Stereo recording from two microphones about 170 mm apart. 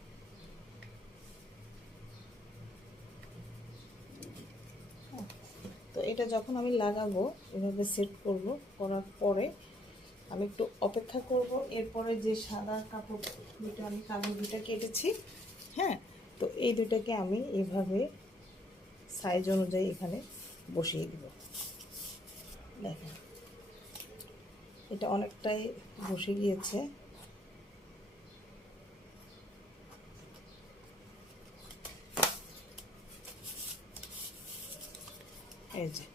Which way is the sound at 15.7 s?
40° left (ahead or behind).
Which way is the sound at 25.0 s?
25° left (ahead or behind).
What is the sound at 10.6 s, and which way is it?
A woman's voice, 30° left (ahead or behind).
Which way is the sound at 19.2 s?
20° left (ahead or behind).